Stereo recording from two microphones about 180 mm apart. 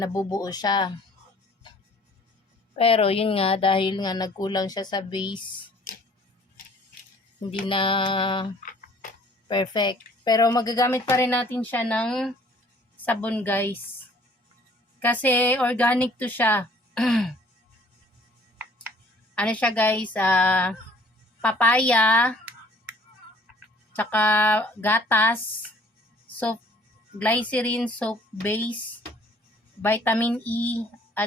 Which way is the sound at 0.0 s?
20° left (ahead or behind).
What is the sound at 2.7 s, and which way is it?
Speech, 30° left (ahead or behind).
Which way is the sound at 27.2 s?
10° left (ahead or behind).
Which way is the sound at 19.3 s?
5° left (ahead or behind).